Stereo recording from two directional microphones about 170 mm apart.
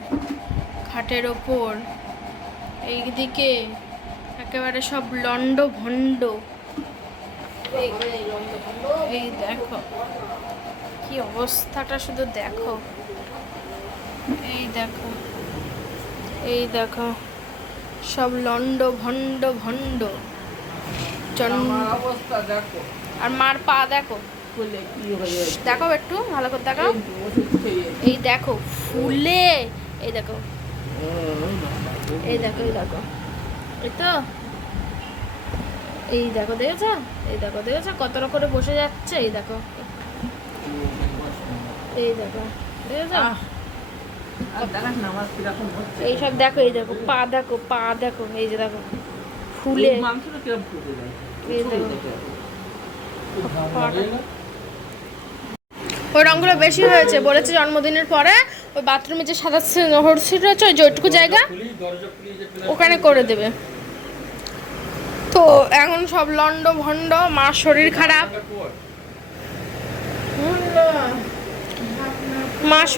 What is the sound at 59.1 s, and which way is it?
A woman's voice, 25° right (ahead or behind).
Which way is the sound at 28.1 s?
Centre (ahead or behind).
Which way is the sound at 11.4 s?
5° right (ahead or behind).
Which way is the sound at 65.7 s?
Centre (ahead or behind).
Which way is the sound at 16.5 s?
5° right (ahead or behind).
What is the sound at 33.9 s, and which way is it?
Speech, 15° left (ahead or behind).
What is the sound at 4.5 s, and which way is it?
Speech, 5° left (ahead or behind).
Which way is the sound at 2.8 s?
20° left (ahead or behind).